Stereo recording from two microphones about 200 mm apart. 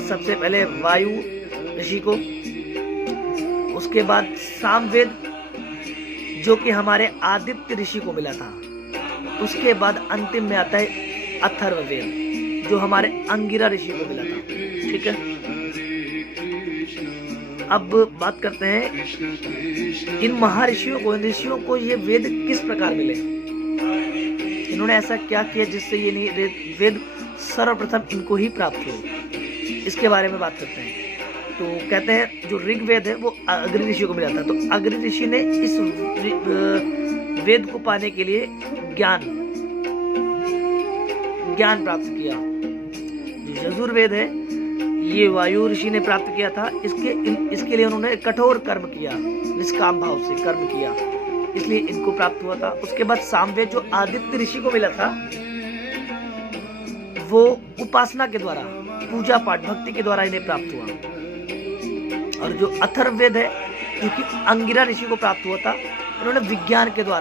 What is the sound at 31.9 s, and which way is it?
Speech, 15° left (ahead or behind).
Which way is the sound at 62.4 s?
15° left (ahead or behind).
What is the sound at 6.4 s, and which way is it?
A man's voice, 15° left (ahead or behind).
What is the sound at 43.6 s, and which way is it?
Speech, 10° left (ahead or behind).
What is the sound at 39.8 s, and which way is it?
Music, 50° left (ahead or behind).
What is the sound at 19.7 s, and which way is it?
Music, 50° left (ahead or behind).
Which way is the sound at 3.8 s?
15° left (ahead or behind).